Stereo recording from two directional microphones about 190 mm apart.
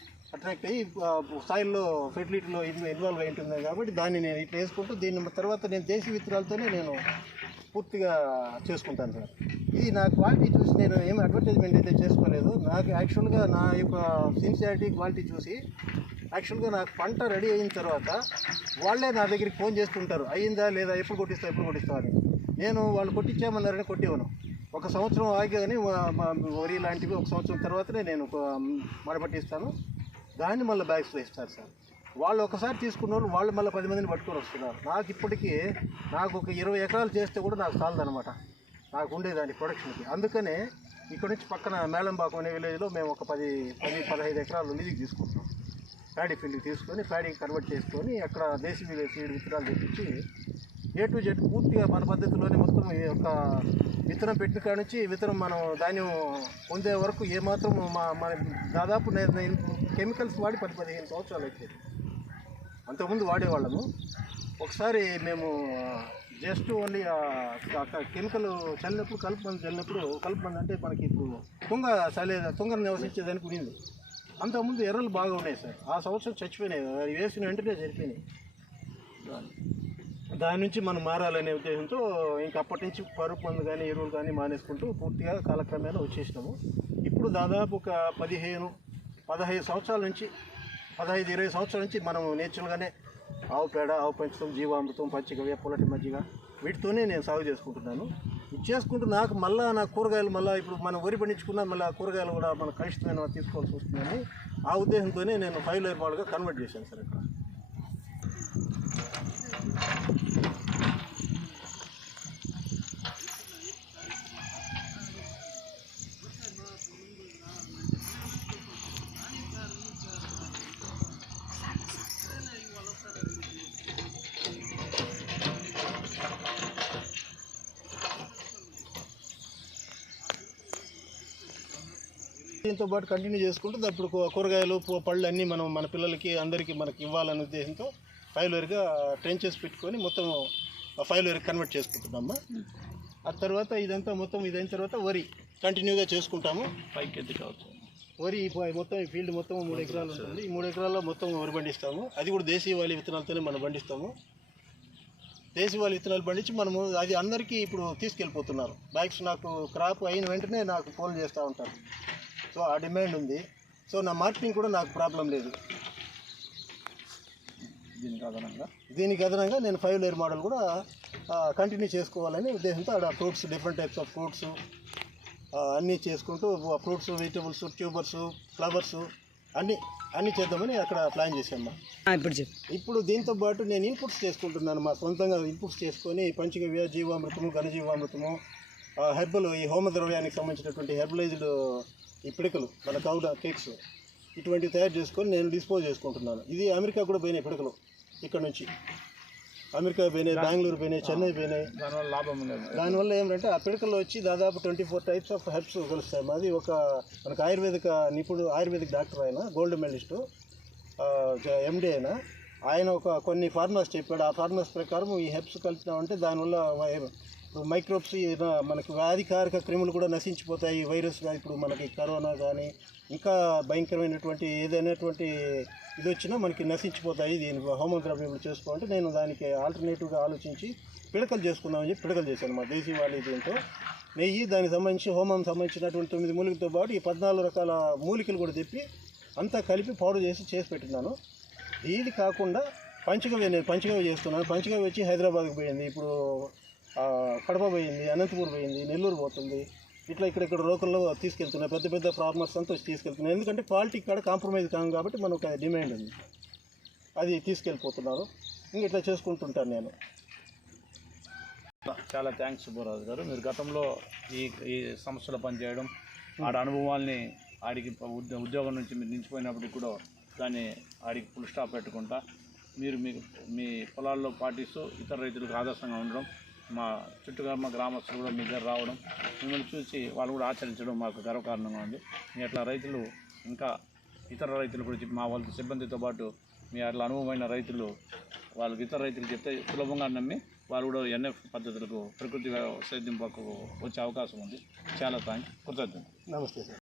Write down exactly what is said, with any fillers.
Attract అయ్యి సాయిల్లో ఫెర్టిలిటీలో ఇది involve అయి ఉంటుంది కాబట్టి దాన్ని నేను ఇట్లా వేసుకుంటూ దీన్ని తర్వాత నేను దేశీ విత్తనాలతోనే నేను పూర్తిగా చేసుకుంటాను సార్. ఇది నా క్వాలిటీ చూసి నేను ఏం అడ్వర్టైజ్మెంట్ అయితే చేసుకోలేదు. నాకు యాక్చువల్గా నా యొక్క సిన్సియారిటీ క్వాలిటీ చూసి యాక్చువల్గా నాకు పంట రెడీ అయిన తర్వాత వాళ్ళే నా దగ్గరికి ఫోన్ చేస్తుంటారు, అయ్యిందా లేదా, ఎప్పుడు కొట్టిస్తా ఎప్పుడు కొట్టిస్తా అని. నేను వాళ్ళు కొట్టించామన్నారని కొట్టేవాను. ఒక సంవత్సరం ఆగానే వరి లాంటివి ఒక సంవత్సరం తర్వాతనే నేను మడపట్టిస్తాను, దాన్ని మళ్ళీ బ్యాగ్స్లో ఇస్తారు సార్. వాళ్ళు ఒకసారి తీసుకున్నారు, వాళ్ళు మళ్ళీ పది మందిని పట్టుకొని వస్తున్నారు. నాకు ఇప్పటికీ నాకు ఒక ఇరవై ఎకరాలు చేస్తే కూడా నాకు చాలదనమాట నాకు ఉండేదాన్ని ప్రొడక్షన్కి. అందుకనే ఇక్కడ నుంచి పక్కన మేళంబాకం అనే విలేజ్లో మేము ఒక పది పది పదహైదు ఎకరాలు లీజుకి తీసుకుంటాం. ప్యాడీ ఫీల్డ్కి తీసుకొని ప్యాడీకి కన్వర్ట్ చేసుకొని అక్కడ దేశీ సీడ్ విత్తనాలు తెప్పించి ఏ టు జెడ్ పూర్తిగా మన పద్ధతిలోనే మొత్తం ఈ యొక్క విత్తనం పెట్టిన కాడ నుంచి విత్తనం మనం ధాన్యం పొందే వరకు ఏమాత్రం మా మన దాదాపు నేను కెమికల్స్ వాడి పది పదిహేను సంవత్సరాలు అయిపోయింది. అంతకుముందు వాడేవాళ్ళము. ఒకసారి మేము జస్ట్ ఓన్లీ కెమికల్ చల్లినప్పుడు కలుపు మంది చల్లినప్పుడు కలుపు మంది అంటే మనకి ఇప్పుడు తుంగ చల్లే తుంగను నివసించేదానికి ఉండింది. అంతకుముందు ఎర్రలు బాగా ఉన్నాయి సార్. ఆ సంవత్సరం చచ్చిపోయినాయి, అవి వేసిన వెంటనే చనిపోయినాయి. దాని నుంచి మనం మారాలనే ఉద్దేశంతో ఇంక అప్పటి నుంచి పరుపు మందు కానీ ఎరువులు కానీ మానేసుకుంటూ పూర్తిగా కాలక్రమేణా వచ్చేసినాము. ఇప్పుడు దాదాపు ఒక పదిహేను పదహైదు సంవత్సరాల నుంచి పదహైదు ఇరవై సంవత్సరాల నుంచి మనం నేచురల్గానే ఆవు పేడ, ఆవు పంచతం, జీవామృతం, పచ్చిక, పొలటి మజ్జిగ వీటితోనే నేను సాగు చేసుకుంటున్నాను. ఇది చేసుకుంటూ నాకు మళ్ళీ నా కూరగాయలు మళ్ళీ ఇప్పుడు మనం వరి పండించుకున్నా మళ్ళీ ఆ కూరగాయలు కూడా మన కలుషితమైన తీసుకోవాల్సి వస్తుందని ఆ ఉద్దేశంతోనే నేను ఫైవ్ లేయర్ మోడల్గా కన్వర్ట్ చేశాను సార్. ఇక్కడ దీంతో పాటు కంటిన్యూ చేసుకుంటూ అప్పుడు కూరగాయలు పళ్ళు అన్నీ మనం మన పిల్లలకి అందరికీ మనకి ఇవ్వాలనే ఉద్దేశంతో ఫైవ్ లేయర్గా ట్రెంచెస్ పెట్టుకొని మొత్తం ఫైవ్ లేయర్కి కన్వర్ట్ చేసుకుంటున్నాము. ఆ తర్వాత ఇదంతా మొత్తం ఇదైన తర్వాత వరి కంటిన్యూగా చేసుకుంటాము. పైకి ఎత్తి కావచ్చు వరి మొత్తం ఈ ఫీల్డ్ మొత్తం మూడు ఎకరాలు ఉంటుంది. ఈ మూడు ఎకరాల్లో మొత్తం వరి పండిస్తాము. అది కూడా దేశీవాళీ విత్తనాలతోనే మనం పండిస్తాము. దేశీవాళీ విత్తనాలు పండించి మనము అది అందరికీ ఇప్పుడు తీసుకెళ్ళిపోతున్నారు. బ్యాగ్స్ నాకు క్రాప్ అయిన వెంటనే నాకు ఫోన్ చేస్తూ ఉంటారు. సో ఆ డిమాండ్ ఉంది. సో నా మార్కెటింగ్ కూడా నాకు ప్రాబ్లం లేదు. దీనికి అదనంగా దీనికి అదనంగా నేను ఫైవ్ లేయర్ మోడల్ కూడా కంటిన్యూ చేసుకోవాలని ఉద్దేశంతో అక్కడ fruits, different types of fruits అన్నీ చేసుకుంటూ ఫ్రూట్స్, వెజిటబుల్స్, ట్యూబర్స్, ఫ్లవర్స్ అన్నీ అన్నీ చేద్దామని అక్కడ ప్లాన్ చేశాను. ఇప్పుడు ఇప్పుడు దీంతో పాటు నేను ఇన్పుట్స్ చేసుకుంటున్నాను. మా సొంతంగా ఇన్పుట్స్ చేసుకొని పంచగవ్య, జీవామృతము, ఘనజీవామృతము, హెర్బల్ ఈ హోమ ద్రవ్యానికి సంబంధించినటువంటి హెర్బలైజ్డ్ ఈ పిడకలు, మన కౌడ కేక్స్ ఇటువంటివి తయారు చేసుకొని నేను డిస్పోజ్ చేసుకుంటున్నాను. ఇది అమెరికా కూడా పోయినాయి పిడకలు. ఇక్కడ నుంచి అమెరికా పోయినాయి, బెంగళూరు పోయినాయి, చెన్నై పోయినాయి. దానివల్ల లాభం ఉండదు. దానివల్ల ఏమిటంటే ఆ పిడకల్లో వచ్చి దాదాపు twenty four types of herbs కలుస్తాయి. మాది ఒక మనకు ఆయుర్వేదిక నిపుణుడు, ఆయుర్వేదిక్ డాక్టర్ ఆయన, గోల్డ్ మెడలిస్టు, ఎండి అయినా ఆయన ఒక కొన్ని ఫార్ములాస్ చెప్పాడు. ఆ ఫార్ములాస్ ప్రకారం ఈ హెర్బ్స్ కలిపినామంటే దానివల్ల మైక్రోబ్స్, మనకు వ్యాధికారక క్రిములు కూడా నశించిపోతాయి. వైరస్ ఇప్పుడు మనకి కరోనా కానీ ఇంకా భయంకరమైనటువంటి ఏదైనటువంటి ఇది వచ్చినా మనకి నశించిపోతాయి. దీని హోమ ద్రవ్యం చేసుకోవాలంటే నేను దానికి ఆల్టర్నేటివ్గా ఆలోచించి పిడకలు చేసుకుందామని చెప్పి పిడకలు చేశాను. మా దేశీవాళీ దీంతో నెయ్యి, దానికి సంబంధించి హోమం సంబంధించినటువంటి తొమ్మిది మూలికలతో పాటు ఈ పద్నాలుగు రకాల మూలికలు కూడా తెప్పి అంతా కలిపి పౌడర్ చేసి చేసి పెట్టినాను. ఇది కాకుండా పంచగవ్య నేను పంచగవ్య చేస్తున్నాను. పంచగవ్య వచ్చి హైదరాబాద్కి పోయింది, ఇప్పుడు కడప పోయింది, అనంతపూర్ పోయింది, నెల్లూరు పోతుంది. ఇట్లా ఇక్కడెక్కడ లోకల్లో తీసుకెళ్తున్నాయి. పెద్ద పెద్ద ఫార్మర్స్ అంతా వచ్చి తీసుకెళ్తున్నాయి. ఎందుకంటే క్వాలిటీ ఇక్కడ కాంప్రమైజ్ కాదు కాబట్టి మనకు డిమాండ్ ఉంది, అది తీసుకెళ్ళిపోతున్నారు. ఇంక ఇట్లా చేసుకుంటుంటాను నేను. చాలా థ్యాంక్స్ సుబ్బరాజు గారు. మీరు గతంలో ఈ ఈ సంస్థలో పనిచేయడం, ఆడ అనుభవాల్ని ఆడికి ఉద్యోగం నుంచి మీరు నిలిచిపోయినప్పటికి కూడా దాన్ని ఆడికి ఫుల్ స్టాప్ పెట్టుకుంటా మీరు మీకు మీ పొలాల్లో పాటిస్తూ ఇతర రైతులకు ఆదర్శంగా ఉండడం, మా చుట్టుగా మా గ్రామస్తులు కూడా మీ దగ్గర రావడం, మిమ్మల్ని చూసి వాళ్ళు కూడా ఆచరించడం మాకు గర్వకారణంగా ఉంది. మీ అట్లా రైతులు ఇంకా ఇతర రైతులు కూడా మా వాళ్ళకి సిబ్బందితో పాటు మీ అట్లా అనుభవమైన రైతులు వాళ్ళకి ఇతర రైతులు చెప్తే సులభంగా నమ్మి వాళ్ళు కూడా ఎన్ఎఫ్ పద్ధతులకు, ప్రకృతి సేద్యం పక్కకు వచ్చే అవకాశం ఉంది. చాలా థ్యాంక్స్, కృతజ్ఞతలు. నమస్తే సార్.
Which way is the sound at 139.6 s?
10° right (ahead or behind).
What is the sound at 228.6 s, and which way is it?
A man's voice, 35° right (ahead or behind).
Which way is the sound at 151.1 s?
10° right (ahead or behind).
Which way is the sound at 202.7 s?
50° right (ahead or behind).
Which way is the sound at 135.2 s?
20° right (ahead or behind).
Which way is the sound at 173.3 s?
40° right (ahead or behind).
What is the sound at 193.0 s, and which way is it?
Speech, 15° right (ahead or behind).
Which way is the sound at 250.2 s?
35° right (ahead or behind).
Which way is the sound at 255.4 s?
35° right (ahead or behind).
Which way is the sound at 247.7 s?
35° right (ahead or behind).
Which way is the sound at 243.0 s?
35° right (ahead or behind).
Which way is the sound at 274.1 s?
Centre (ahead or behind).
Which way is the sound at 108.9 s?
5° right (ahead or behind).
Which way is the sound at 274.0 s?
Centre (ahead or behind).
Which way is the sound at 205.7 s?
35° right (ahead or behind).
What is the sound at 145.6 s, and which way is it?
Speech, 25° right (ahead or behind).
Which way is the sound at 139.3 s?
20° right (ahead or behind).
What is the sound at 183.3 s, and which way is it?
Speech, 35° right (ahead or behind).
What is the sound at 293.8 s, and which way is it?
A man's voice, centre (ahead or behind).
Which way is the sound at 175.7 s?
40° right (ahead or behind).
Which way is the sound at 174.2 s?
40° right (ahead or behind).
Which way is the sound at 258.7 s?
35° right (ahead or behind).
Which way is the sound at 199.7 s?
35° right (ahead or behind).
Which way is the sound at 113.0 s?
5° left (ahead or behind).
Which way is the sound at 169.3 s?
20° right (ahead or behind).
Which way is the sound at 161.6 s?
40° left (ahead or behind).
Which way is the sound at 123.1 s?
35° right (ahead or behind).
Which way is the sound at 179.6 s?
35° right (ahead or behind).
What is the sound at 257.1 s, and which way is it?
Speech, 35° right (ahead or behind).